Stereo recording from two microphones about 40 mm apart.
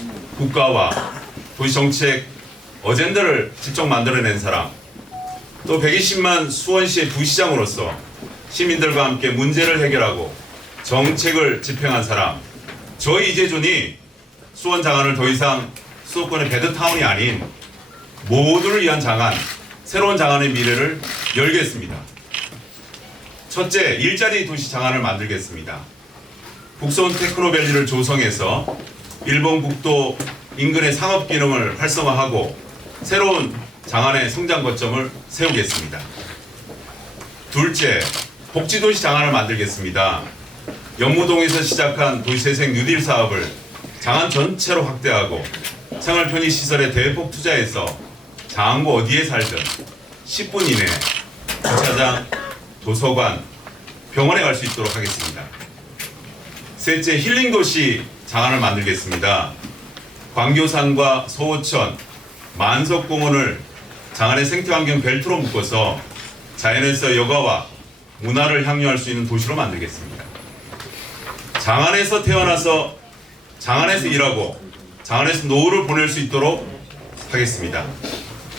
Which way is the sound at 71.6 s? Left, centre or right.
Centre.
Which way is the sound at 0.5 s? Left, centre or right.
Centre.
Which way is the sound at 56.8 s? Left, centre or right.
Centre.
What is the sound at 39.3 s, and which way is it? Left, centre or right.
A man's voice, centre.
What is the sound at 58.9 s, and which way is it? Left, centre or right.
A man's voice, centre.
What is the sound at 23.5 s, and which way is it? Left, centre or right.
A man's voice, centre.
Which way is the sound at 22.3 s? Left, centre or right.
Right.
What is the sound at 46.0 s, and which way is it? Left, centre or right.
A man's voice, centre.